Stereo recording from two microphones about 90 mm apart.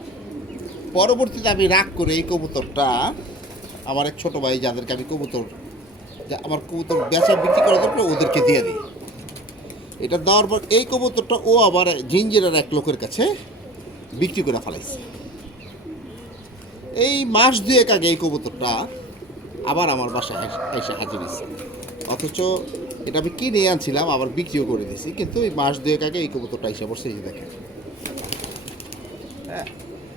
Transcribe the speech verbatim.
পরবর্তীতে আমি রাগ করে এই কবুতরটা আমার এক ছোটো ভাই, যাদেরকে আমি কবুতর আমার কবুতর বেচা বিক্রি করা দরকার, ওদেরকে দিয়ে দিই। এটা দেওয়ার পর এই কবুতরটা ও আবার জিঞ্জিরার এক লোকের কাছে বিক্রি করে ফেলাইছে। এই মাস দুয়েক আগে এই কবুতরটা আবার আমার বাসায় এসে হাজির হয়েছে, অথচ এটা আমি কিনে আনছিলাম, আবার বিক্রিও করে দিয়েছি। কিন্তু এই মাস দুয়েক আগে এই কবুতরটা এসে বসে দেখেন। হ্যাঁ,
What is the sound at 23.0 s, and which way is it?
Speech, 55° left (ahead or behind).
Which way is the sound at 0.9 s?
75° left (ahead or behind).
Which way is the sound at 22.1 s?
90° left.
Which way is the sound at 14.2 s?
65° left (ahead or behind).